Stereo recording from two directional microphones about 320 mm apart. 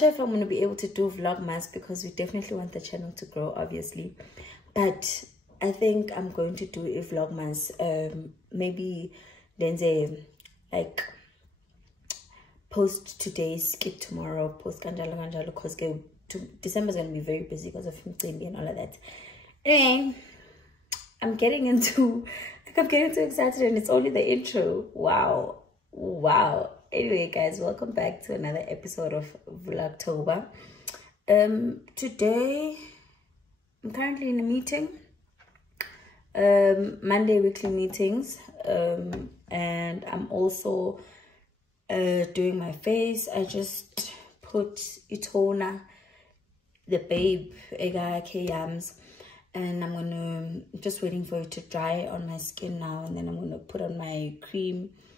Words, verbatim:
If I'm going to be able to do Vlogmas because we definitely want the channel to grow, obviously, but I think I'm going to do a Vlogmas, um maybe then say like post today's skip tomorrow, post kanjalo kanjalo, because December is going to be very busy because of Mcimbi and all of that. Anyway, I'm getting into like I'm getting too excited and it's only the intro. Wow, wow. Anyway, guys, welcome back to another episode of Vlogtober. Um, today, I'm currently in a meeting. Um, Monday weekly meetings. Um, and I'm also uh, doing my face. I just put Itona, the babe, Ega Kayams. And I'm gonna, just waiting for it to dry on my skin now. And then I'm gonna put on my cream.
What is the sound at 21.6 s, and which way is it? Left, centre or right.
Speech, centre.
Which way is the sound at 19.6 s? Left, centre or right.
Left.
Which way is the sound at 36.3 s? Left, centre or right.
Centre.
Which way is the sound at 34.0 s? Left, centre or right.
Centre.